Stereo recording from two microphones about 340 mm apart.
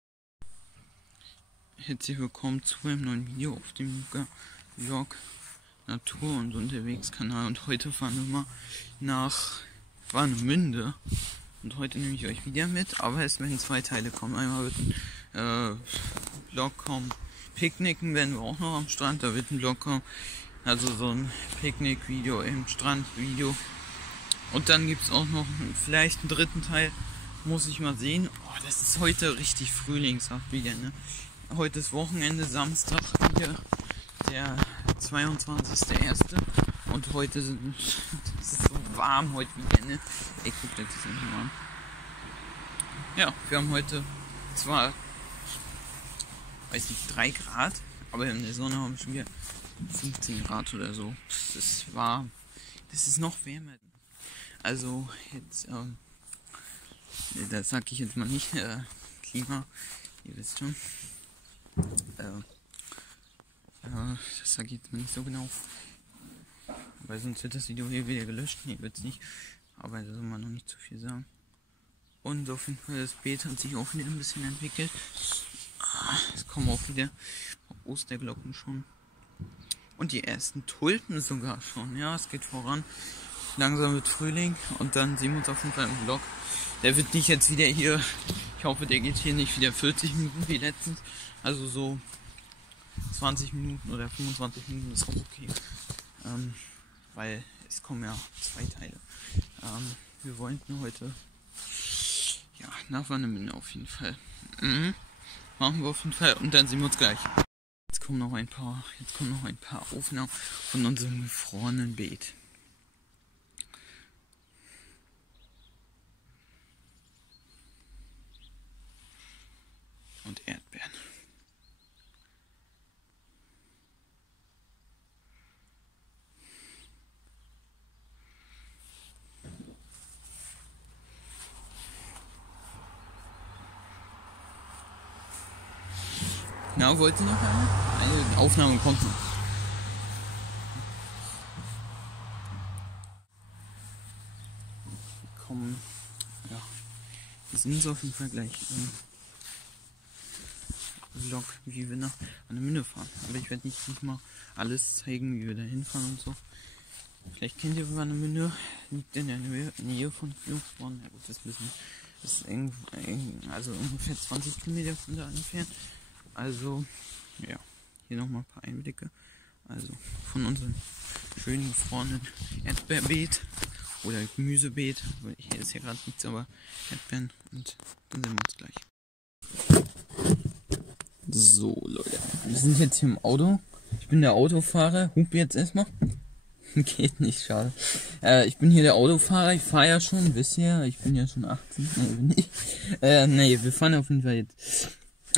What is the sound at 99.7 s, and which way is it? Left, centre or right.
Speech, centre.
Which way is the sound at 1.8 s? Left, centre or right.
Centre.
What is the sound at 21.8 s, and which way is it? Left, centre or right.
Speech, centre.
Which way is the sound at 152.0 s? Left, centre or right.
Centre.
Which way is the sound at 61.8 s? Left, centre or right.
Left.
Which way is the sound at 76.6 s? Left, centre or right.
Centre.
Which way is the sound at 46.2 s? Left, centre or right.
Centre.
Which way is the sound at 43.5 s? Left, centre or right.
Centre.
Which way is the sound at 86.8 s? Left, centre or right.
Centre.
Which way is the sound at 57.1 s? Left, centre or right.
Centre.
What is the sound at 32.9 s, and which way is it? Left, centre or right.
Speech, right.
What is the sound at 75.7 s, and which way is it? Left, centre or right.
Wheeze, centre.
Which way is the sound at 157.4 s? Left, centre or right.
Centre.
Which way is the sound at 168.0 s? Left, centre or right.
Centre.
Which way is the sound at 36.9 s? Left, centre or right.
Centre.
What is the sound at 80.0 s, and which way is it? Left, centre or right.
Speech, centre.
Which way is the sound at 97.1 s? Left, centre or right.
Centre.